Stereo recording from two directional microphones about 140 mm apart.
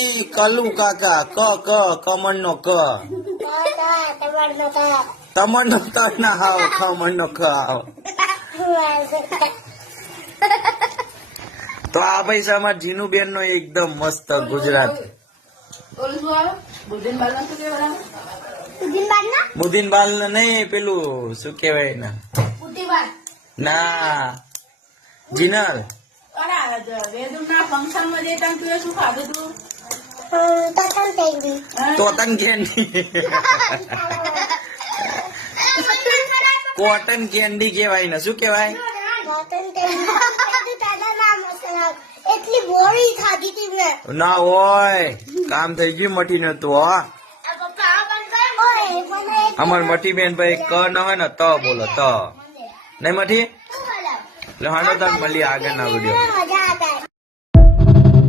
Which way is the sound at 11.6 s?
20° left (ahead or behind).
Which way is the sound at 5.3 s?
30° left (ahead or behind).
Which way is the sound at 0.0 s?
30° left (ahead or behind).